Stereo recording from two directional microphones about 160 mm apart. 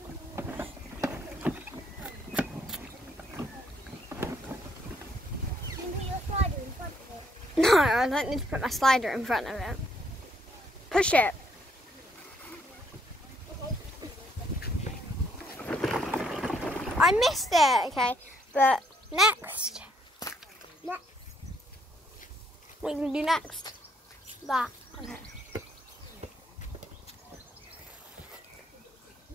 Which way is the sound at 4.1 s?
15° right (ahead or behind).